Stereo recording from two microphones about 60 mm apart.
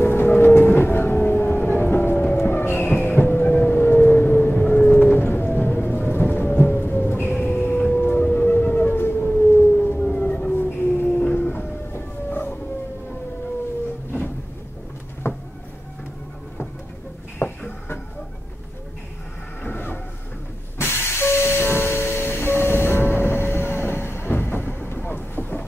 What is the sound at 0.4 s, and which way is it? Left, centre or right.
Vehicle, left.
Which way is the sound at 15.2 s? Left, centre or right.
Left.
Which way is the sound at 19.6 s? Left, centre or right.
Left.